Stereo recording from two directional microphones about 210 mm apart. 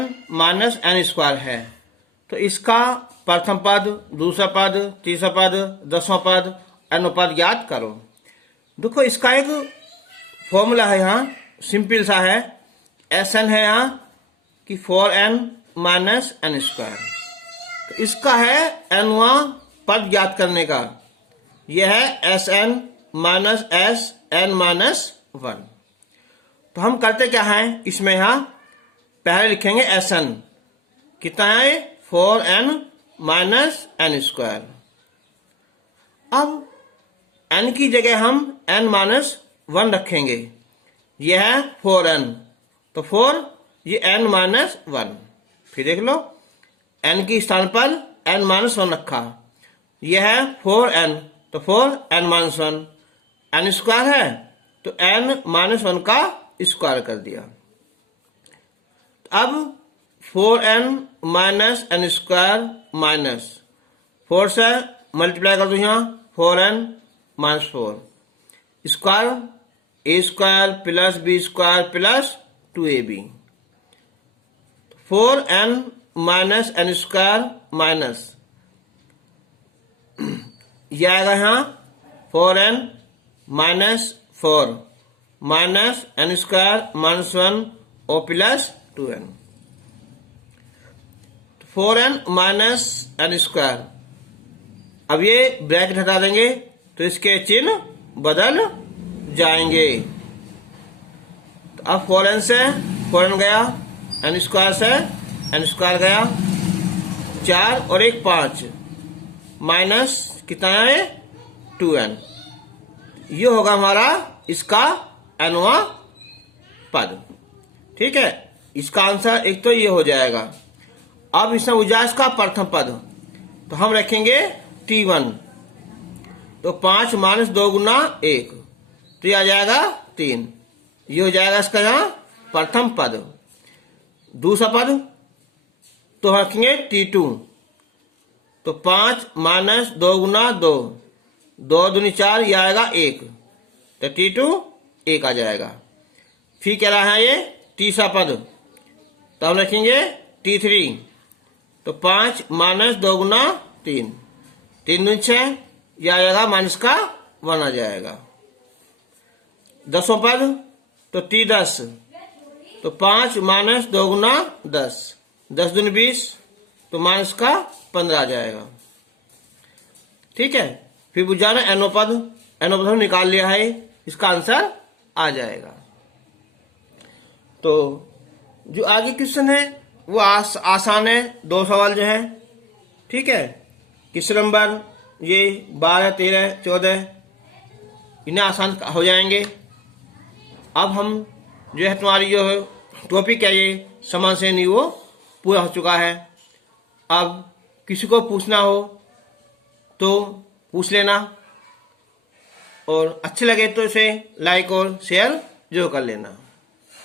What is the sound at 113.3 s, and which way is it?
Speech, 15° left (ahead or behind).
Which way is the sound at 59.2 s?
15° left (ahead or behind).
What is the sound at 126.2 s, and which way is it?
Speech, 15° left (ahead or behind).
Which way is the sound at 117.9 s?
10° left (ahead or behind).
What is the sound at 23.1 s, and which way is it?
Speech, 15° left (ahead or behind).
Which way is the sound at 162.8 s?
15° left (ahead or behind).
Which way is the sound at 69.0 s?
15° left (ahead or behind).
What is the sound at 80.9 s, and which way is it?
Speech, 15° left (ahead or behind).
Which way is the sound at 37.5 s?
10° left (ahead or behind).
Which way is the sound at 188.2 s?
5° left (ahead or behind).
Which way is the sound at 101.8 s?
15° left (ahead or behind).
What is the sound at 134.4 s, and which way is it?
Speech, 15° left (ahead or behind).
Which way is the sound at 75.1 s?
15° left (ahead or behind).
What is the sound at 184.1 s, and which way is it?
A man's voice, 15° left (ahead or behind).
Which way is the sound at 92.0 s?
15° left (ahead or behind).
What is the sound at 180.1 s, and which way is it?
A woman's voice, centre (ahead or behind).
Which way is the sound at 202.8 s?
5° left (ahead or behind).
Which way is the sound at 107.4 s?
10° left (ahead or behind).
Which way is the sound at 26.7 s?
10° left (ahead or behind).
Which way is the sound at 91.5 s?
15° left (ahead or behind).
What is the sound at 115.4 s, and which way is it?
Speech, 10° left (ahead or behind).